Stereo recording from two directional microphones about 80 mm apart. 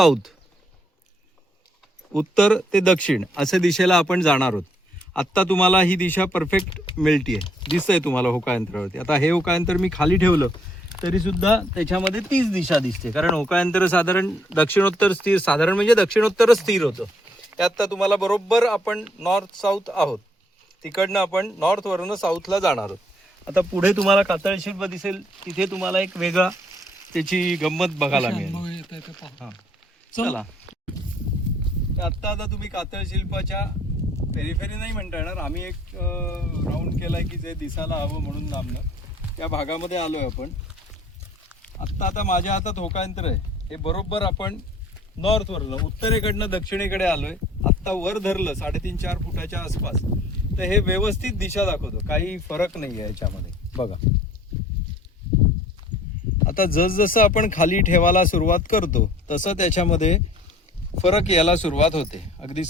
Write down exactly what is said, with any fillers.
South, उत्तर ते दक्षिण असे दिशेला आपण जाणार आहोत. आत्ता तुम्हाला ही दिशा परफेक्ट मिळते आहे, दिसतंय तुम्हाला होकायंत्रावरती. आता हे होकायंत्र मी खाली ठेवलं तरीसुद्धा त्याच्यामध्ये तीच दिशा दिसते, कारण होकायंत्र साधारण दक्षिणोत्तर स्थिर, साधारण म्हणजे दक्षिणोत्तरच स्थिर होतं. हे आत्ता तुम्हाला बरोबर आपण नॉर्थ साऊथ आहोत, तिकडनं आपण नॉर्थवरून साऊथला जाणार आहोत. आता पुढे तुम्हाला कातळ शिल्प दिसेल, तिथे तुम्हाला एक वेगळा त्याची गंमत बघायला मिळेल. हां चला, आत्ता आता तुम्ही कातळ शिल्पाच्या पेरिफेरी नाही म्हणता येणार, आम्ही एक राऊंड केलाय की जे दिसायला हवं म्हणून लांबनं त्या भागामध्ये आलोय आपण. आत्ता आता माझ्या हातात होकायंत्र आहे, हे बरोबर आपण नॉर्थवरनं उत्तरेकडनं दक्षिणेकडे आलोय. आत्ता वर धरलं साडेतीन चार फुटाच्या आसपास, तर हे व्यवस्थित दिशा दाखवतो, काही फरक नाही आहे याच्यामध्ये बघा. आता जसजसं आपण खाली ठेवायला सुरुवात करतो तसं त्याच्यामध्ये फरक यायला सुरुवात होते. अगदी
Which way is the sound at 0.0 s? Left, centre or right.
Centre.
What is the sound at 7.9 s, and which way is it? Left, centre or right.
Speech, centre.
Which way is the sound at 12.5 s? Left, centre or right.
Centre.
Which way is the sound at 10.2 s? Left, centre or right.
Left.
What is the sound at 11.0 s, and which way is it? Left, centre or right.
Speech, centre.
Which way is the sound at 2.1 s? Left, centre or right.
Centre.